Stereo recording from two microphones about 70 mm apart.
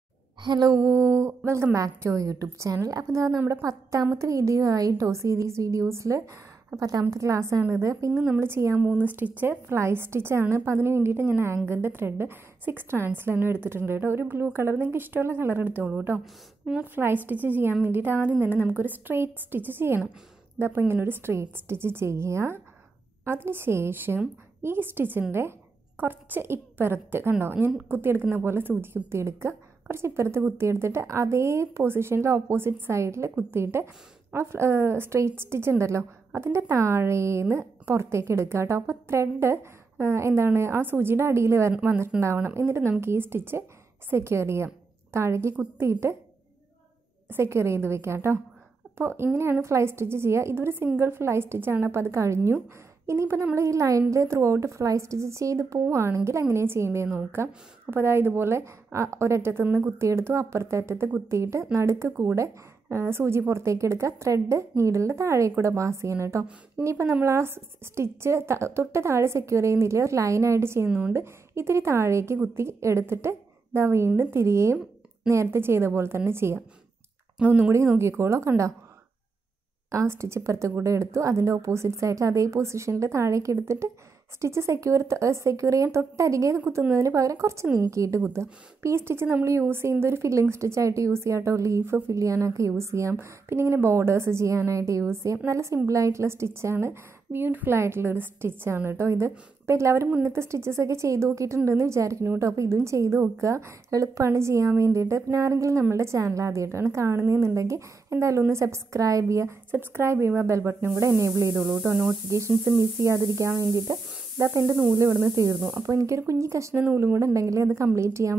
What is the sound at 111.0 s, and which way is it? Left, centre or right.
A woman's voice, right.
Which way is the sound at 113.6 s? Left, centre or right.
Right.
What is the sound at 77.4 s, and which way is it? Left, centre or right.
Speech, right.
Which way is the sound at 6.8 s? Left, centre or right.
Right.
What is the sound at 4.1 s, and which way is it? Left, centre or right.
A woman's voice, right.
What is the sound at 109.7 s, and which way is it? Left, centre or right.
A woman's voice, right.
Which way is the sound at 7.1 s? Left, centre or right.
Right.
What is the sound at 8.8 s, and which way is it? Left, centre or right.
A woman's voice, right.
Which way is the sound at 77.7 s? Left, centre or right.
Right.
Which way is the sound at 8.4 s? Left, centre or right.
Right.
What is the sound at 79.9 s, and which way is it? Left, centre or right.
A woman's voice, right.